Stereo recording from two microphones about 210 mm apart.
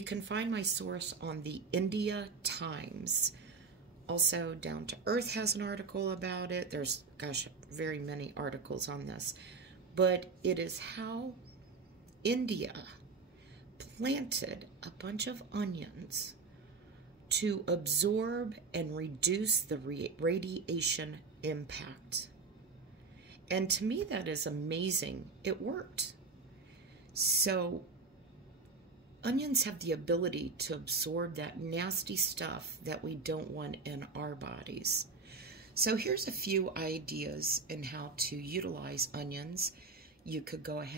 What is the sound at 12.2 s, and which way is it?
Speech, 50° right (ahead or behind).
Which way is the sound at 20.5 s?
55° right (ahead or behind).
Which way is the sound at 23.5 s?
55° right (ahead or behind).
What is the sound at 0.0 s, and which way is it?
Speech, 55° right (ahead or behind).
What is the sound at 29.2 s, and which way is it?
Speech, 50° right (ahead or behind).